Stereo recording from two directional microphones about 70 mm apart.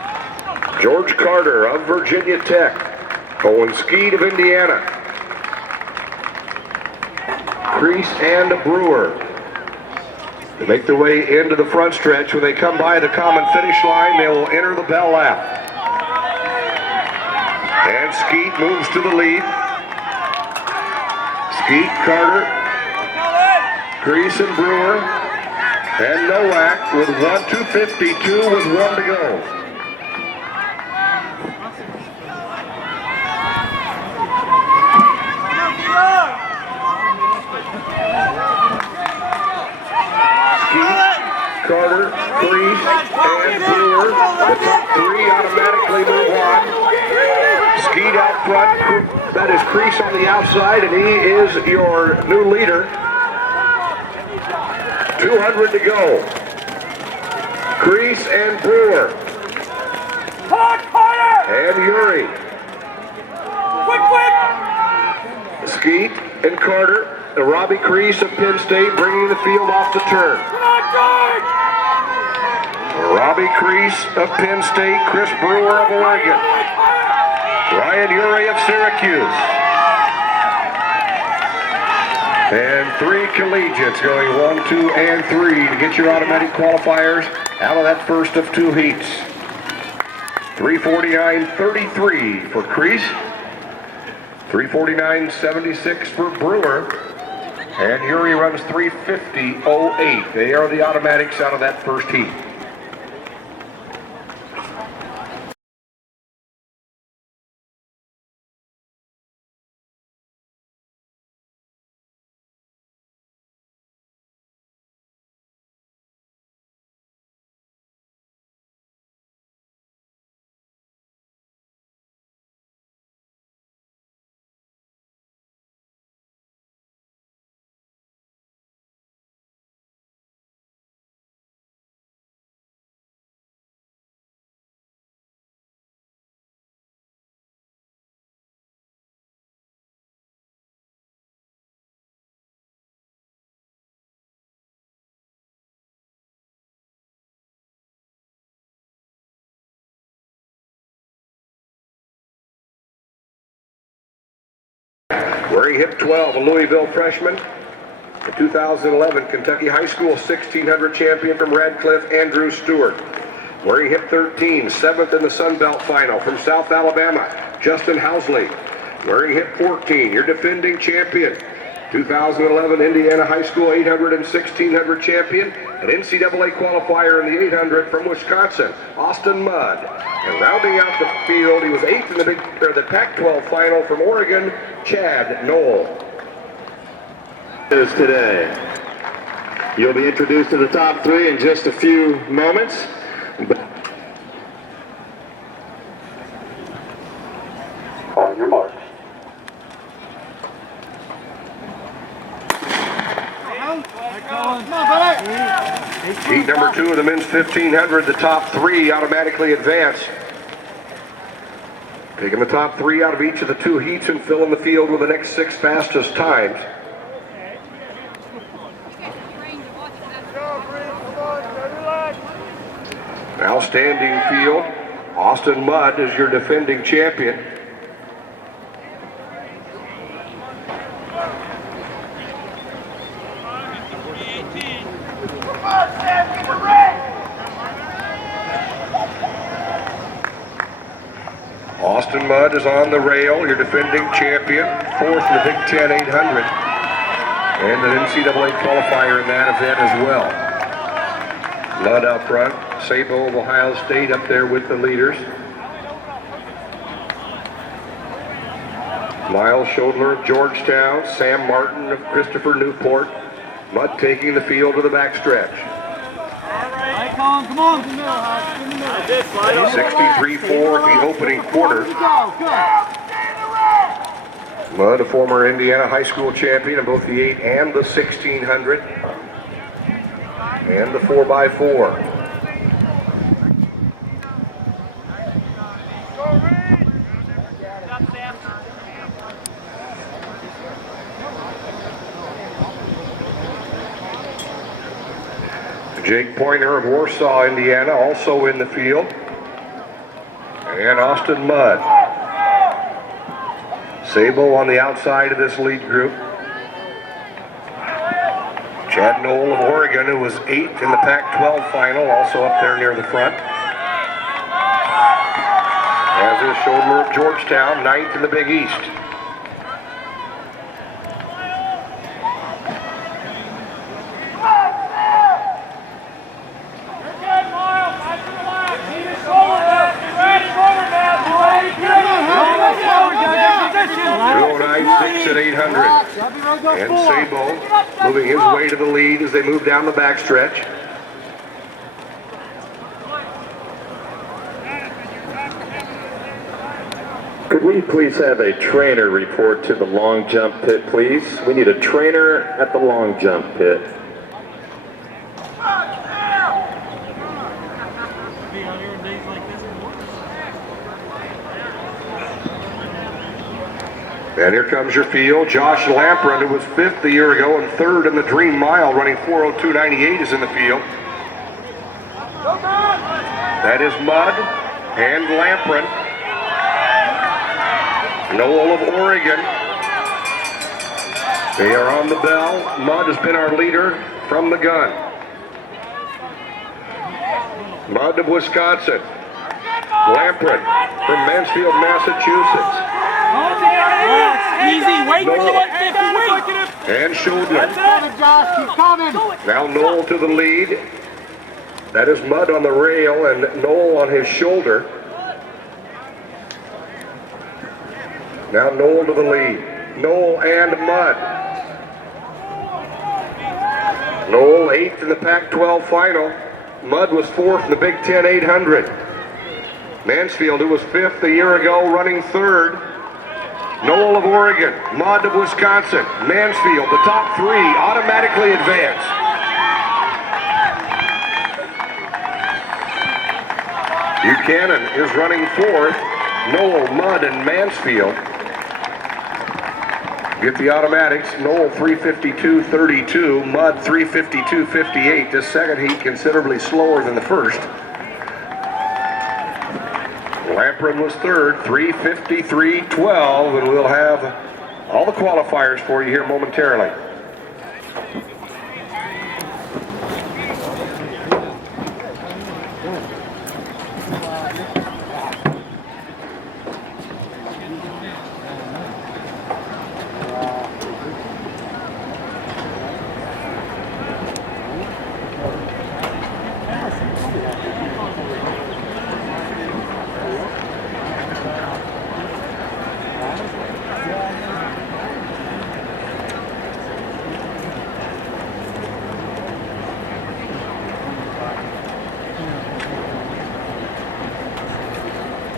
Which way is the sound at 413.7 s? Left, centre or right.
Right.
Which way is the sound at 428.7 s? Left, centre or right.
Right.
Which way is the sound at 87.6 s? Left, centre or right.
Centre.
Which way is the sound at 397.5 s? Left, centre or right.
Right.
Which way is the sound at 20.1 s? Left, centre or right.
Right.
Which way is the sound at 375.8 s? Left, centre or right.
Right.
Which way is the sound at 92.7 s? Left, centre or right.
Centre.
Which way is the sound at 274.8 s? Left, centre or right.
Right.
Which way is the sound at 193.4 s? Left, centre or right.
Left.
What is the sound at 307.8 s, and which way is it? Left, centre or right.
Run, right.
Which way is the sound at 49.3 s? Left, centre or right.
Right.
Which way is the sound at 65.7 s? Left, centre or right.
Right.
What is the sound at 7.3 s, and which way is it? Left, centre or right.
Speech, right.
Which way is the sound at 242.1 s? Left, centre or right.
Right.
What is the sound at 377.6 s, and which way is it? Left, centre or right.
Run, centre.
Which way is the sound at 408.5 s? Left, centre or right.
Right.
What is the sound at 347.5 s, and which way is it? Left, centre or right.
Speech, right.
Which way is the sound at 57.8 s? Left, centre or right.
Right.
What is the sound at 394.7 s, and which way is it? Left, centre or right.
A man's voice, centre.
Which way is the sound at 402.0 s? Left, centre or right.
Right.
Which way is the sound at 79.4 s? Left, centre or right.
Centre.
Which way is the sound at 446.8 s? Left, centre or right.
Left.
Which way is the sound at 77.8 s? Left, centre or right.
Centre.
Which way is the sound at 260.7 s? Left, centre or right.
Left.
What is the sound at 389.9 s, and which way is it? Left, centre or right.
Run, right.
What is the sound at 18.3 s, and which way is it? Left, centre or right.
Speech, right.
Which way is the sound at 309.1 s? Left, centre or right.
Centre.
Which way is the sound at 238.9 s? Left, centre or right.
Right.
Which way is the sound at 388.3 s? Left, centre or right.
Left.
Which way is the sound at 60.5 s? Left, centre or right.
Centre.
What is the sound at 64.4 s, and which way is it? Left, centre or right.
Run, right.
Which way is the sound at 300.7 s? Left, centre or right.
Right.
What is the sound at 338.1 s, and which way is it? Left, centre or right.
Speech, right.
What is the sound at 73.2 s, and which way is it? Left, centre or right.
A man's voice, right.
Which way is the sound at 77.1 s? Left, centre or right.
Right.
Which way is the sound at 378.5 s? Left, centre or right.
Centre.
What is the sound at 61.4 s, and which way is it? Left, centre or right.
A man's voice, right.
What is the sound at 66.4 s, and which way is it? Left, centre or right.
A man's voice, right.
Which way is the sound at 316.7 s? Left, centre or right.
Centre.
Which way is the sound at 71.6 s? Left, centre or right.
Right.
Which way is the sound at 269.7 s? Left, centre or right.
Left.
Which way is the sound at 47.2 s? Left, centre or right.
Right.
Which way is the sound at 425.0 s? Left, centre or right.
Right.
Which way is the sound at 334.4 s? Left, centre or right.
Left.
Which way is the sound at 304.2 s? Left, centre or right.
Right.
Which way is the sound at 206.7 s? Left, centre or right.
Centre.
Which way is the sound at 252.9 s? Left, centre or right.
Left.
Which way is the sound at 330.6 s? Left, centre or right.
Right.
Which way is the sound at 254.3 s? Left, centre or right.
Left.